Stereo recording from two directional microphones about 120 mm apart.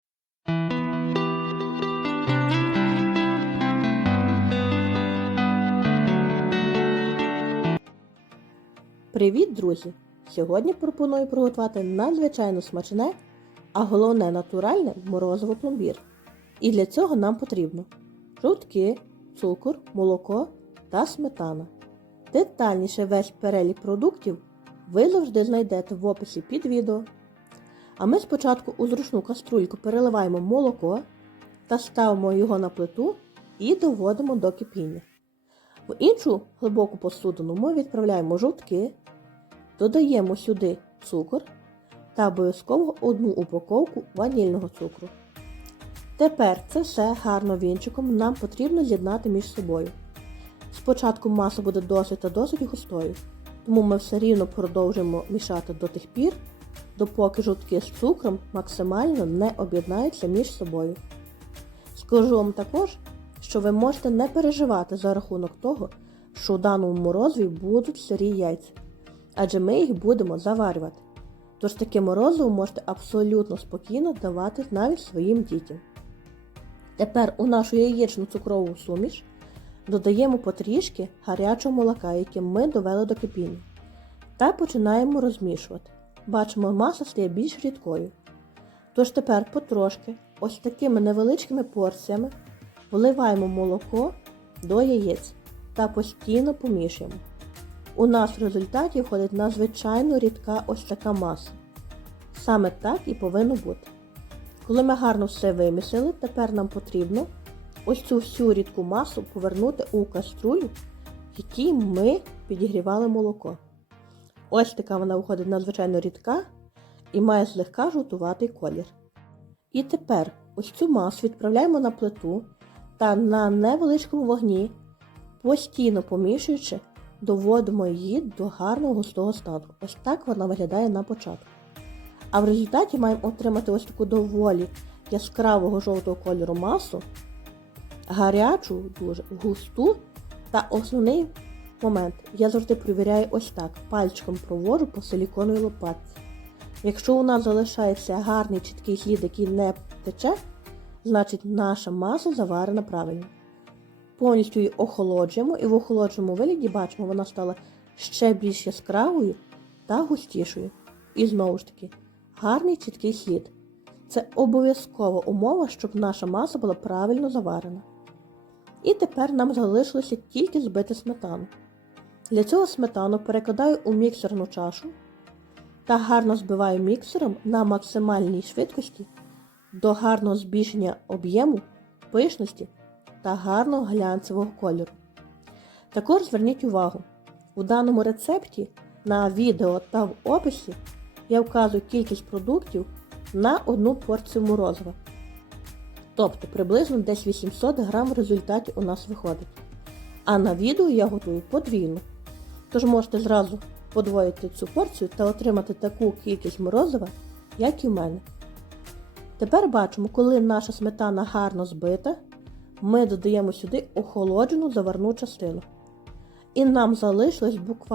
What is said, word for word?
Привіт, друзі! Сьогодні пропоную приготувати надзвичайно смачне, а головне натуральне морозиво-пломбір. І для цього нам потрібно жовтки, цукор, молоко та сметана. Детальніше весь перелік продуктів ви завжди знайдете в описі під відео. А ми спочатку у зручну каструльку переливаємо молоко та ставимо його на плиту і доводимо до кипіння. В іншу глибоку посудину ми відправляємо жовтки, додаємо сюди цукор та обов'язково одну упаковку ванільного цукру. Тепер це все гарно вінчиком нам потрібно з'єднати між собою. Спочатку маса буде досить та досить густою, тому ми все рівно продовжуємо мішати до тих пір, допоки жовтки з цукром максимально не об'єднаються між собою. Скажу вам також, що ви можете не переживати за рахунок того, що у даному морозиві будуть сирі яйця, адже ми їх будемо заварювати. Тож таке морозиво можете абсолютно спокійно давати навіть своїм дітям. Тепер у нашу яєчну цукрову суміш додаємо потрішки гарячого молока, яке ми довели до кипіння, та починаємо розмішувати. Бачимо, маса стає більш рідкою. Тож тепер потрошки, ось такими невеличкими порціями, вливаємо молоко до яєць та постійно помішуємо. У нас в результаті входить надзвичайно рідка ось така маса. Саме так і повинно бути. Коли ми гарно все вимісили, тепер нам потрібно ось цю всю рідку масу повернути у каструлю, в якій ми підігрівали молоко. Ось така вона виходить надзвичайно рідка і має злегка жовтуватий колір. І тепер ось цю масу відправляємо на плиту та на невеличкому вогні, постійно помішуючи, доводимо її до гарного густого стану. Ось так вона виглядає на початку. А в результаті маємо отримати ось таку доволі яскравого жовтого кольору масу, гарячу, дуже густу, та основний момент, я завжди перевіряю ось так, пальчиком проводжу по силіконовій лопатці. Якщо у нас залишається гарний чіткий слід, який не тече, значить наша маса заварена правильно. Повністю її охолоджуємо і в охолодженому вигляді бачимо, вона стала ще більш яскравою та густішою. І знову ж таки, гарний чіткий слід. Це обов'язкова умова, щоб наша маса була правильно заварена. І тепер нам залишилося тільки збити сметану. Для цього сметану перекладаю у міксерну чашу та гарно збиваю міксером на максимальній швидкості до гарного збільшення об'єму, пишності та гарного глянцевого кольору. Також зверніть увагу, у даному рецепті на відео та в описі я вказую кількість продуктів на одну порцію морозива. Тобто приблизно десь вісімсот грам в результаті у нас виходить. А на відео я готую подвійно. Тож можете зразу подвоїти цю порцію та отримати таку кількість морозива, як і в мене. Тепер бачимо, коли наша сметана гарно збита, ми додаємо сюди охолоджену заварну частину. І нам залишилось буквально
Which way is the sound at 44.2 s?
40° right (ahead or behind).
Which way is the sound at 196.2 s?
40° right (ahead or behind).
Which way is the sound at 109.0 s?
40° right (ahead or behind).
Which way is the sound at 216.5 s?
40° right (ahead or behind).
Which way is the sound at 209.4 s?
35° right (ahead or behind).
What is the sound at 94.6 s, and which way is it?
Speech, 40° right (ahead or behind).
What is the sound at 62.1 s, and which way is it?
A woman's voice, 35° right (ahead or behind).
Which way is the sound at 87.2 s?
40° right (ahead or behind).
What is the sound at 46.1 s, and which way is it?
A woman's voice, 45° right (ahead or behind).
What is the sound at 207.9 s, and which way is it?
Speech, 30° right (ahead or behind).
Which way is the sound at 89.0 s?
40° right (ahead or behind).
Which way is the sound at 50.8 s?
40° right (ahead or behind).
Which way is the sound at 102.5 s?
40° right (ahead or behind).